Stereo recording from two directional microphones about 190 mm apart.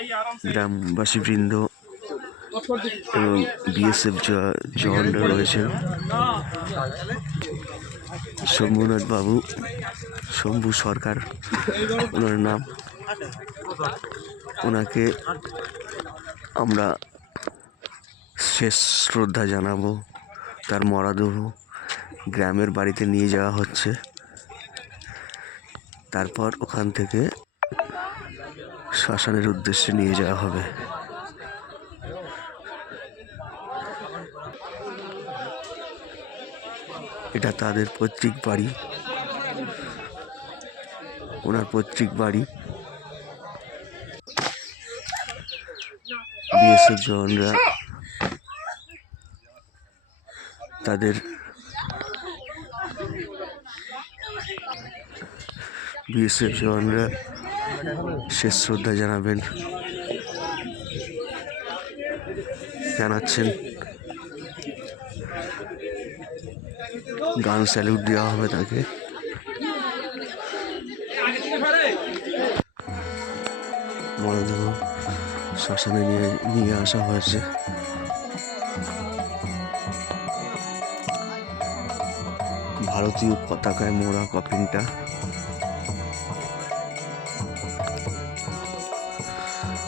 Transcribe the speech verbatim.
গ্রামবাসীবৃন্দ এবং বিএসএফ জওয়ানরা রয়েছেন। শম্ভুনাথ বাবু, শম্ভু সরকার ওনার নাম, ওনাকে আমরা শেষ শ্রদ্ধা জানাবো। তার মরদেহ গ্রামের বাড়িতে নিয়ে যাওয়া হচ্ছে, তারপর ওখান থেকে শ্মশানের উদ্দেশ্যে নিয়ে যাওয়া হবে। এটা তাদের পৈতৃক বাড়ি, ওনার পৈতৃক বাড়ি। বিএসএফ জওয়ানরা তাদের বিএসএফ জওয়ানরা শেষ শ্রদ্ধা জানাবেন জানাচ্ছেন। গান স্যালুট দেওয়া হবে তাকে। মরদেহ শ্মশানে নিয়ে নিয়ে আসা হয়েছে। ভারতীয় পতাকায় মোড়া কফিনটা।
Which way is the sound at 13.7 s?
40° left (ahead or behind).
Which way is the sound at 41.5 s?
55° left (ahead or behind).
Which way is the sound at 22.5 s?
60° left (ahead or behind).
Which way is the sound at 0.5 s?
50° left (ahead or behind).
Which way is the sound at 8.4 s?
60° left (ahead or behind).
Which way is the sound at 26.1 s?
65° left (ahead or behind).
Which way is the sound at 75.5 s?
50° left (ahead or behind).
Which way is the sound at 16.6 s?
60° left (ahead or behind).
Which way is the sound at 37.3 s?
60° left (ahead or behind).